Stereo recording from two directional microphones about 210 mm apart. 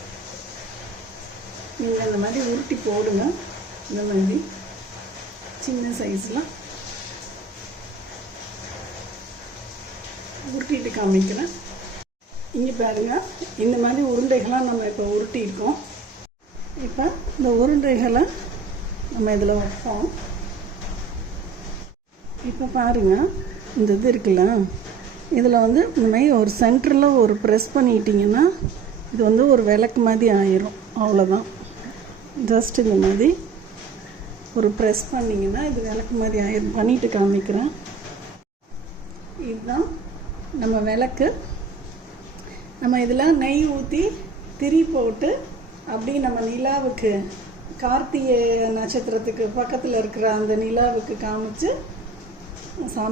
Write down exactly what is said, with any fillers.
நீங்கள் அந்த மாதிரி உருட்டி போடுங்க. இந்த மாதிரி சின்ன சைஸில் உருட்டிட்டு காமிக்கிறேன். இங்கே பாருங்கள், இந்த மாதிரி உருண்டைகளாக நம்ம இப்போ உருட்டியிருக்கோம். இப்போ இந்த உருண்டைகளை நம்ம இதில் வைப்போம். இப்போ பாருங்கள், இந்த இது இருக்குல்ல, இதில் வந்து இந்த மாதிரி ஒரு சென்டரில் ஒரு ப்ரெஸ் பண்ணிட்டிங்கன்னா இது வந்து ஒரு விளக்கு மாதிரி ஆயிரும். அவ்வளோதான். ஜஸ்ட் இந்த மாதிரி ஒரு ப்ரெஸ் பண்ணிங்கன்னா இது விளக்கு மாதிரி ஆயிரும். பண்ணிட்டு காமிக்கிறேன். இதுதான் நம்ம விளக்கு. நம்ம இதில் நெய் ஊற்றி திரி போட்டு அப்படி நம்ம நிலாவுக்கு, கார்த்திகை நட்சத்திரத்துக்கு பக்கத்தில் இருக்கிற அந்த நிலாவுக்கு காமிச்சு சாமி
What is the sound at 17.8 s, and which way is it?
Speech, 45° right (ahead or behind).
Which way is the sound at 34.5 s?
30° right (ahead or behind).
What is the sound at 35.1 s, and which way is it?
A woman's voice, 45° right (ahead or behind).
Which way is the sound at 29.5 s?
45° right (ahead or behind).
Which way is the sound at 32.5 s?
40° right (ahead or behind).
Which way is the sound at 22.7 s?
45° right (ahead or behind).